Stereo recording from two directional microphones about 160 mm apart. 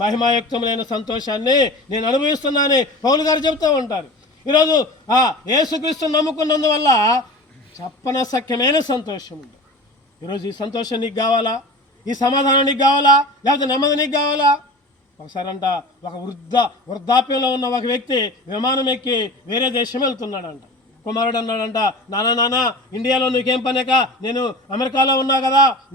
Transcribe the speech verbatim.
మహిమాయుక్తములైన సంతోషాన్ని నేను అనుభవిస్తున్నానని పౌలు గారు చెబుతూ ఉంటారు. ఈరోజు ఆ యేసుక్రీస్తుని నమ్ముకున్నందువల్ల చెప్పనసఖ్యమైన సంతోషం ఉంది. ఈరోజు ఈ సంతోషం నీకు కావాలా? ఈ సమాధానం నీకు కావాలా? లేకపోతే నెమ్మది నీకు కావాలా? ఒకసారంట ఒక వృద్ధ వృద్ధాప్యంలో ఉన్న ఒక వ్యక్తి విమానం ఎక్కి వేరే దేశం వెళ్తున్నాడంట. కుమారుడు అన్నాడంట, నాన్న నాన్న ఇండియాలో నీకేం పనేక, నేను అమెరికాలో ఉన్నా కదా,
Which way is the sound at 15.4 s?
25° left (ahead or behind).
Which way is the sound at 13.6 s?
25° left (ahead or behind).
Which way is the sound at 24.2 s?
25° left (ahead or behind).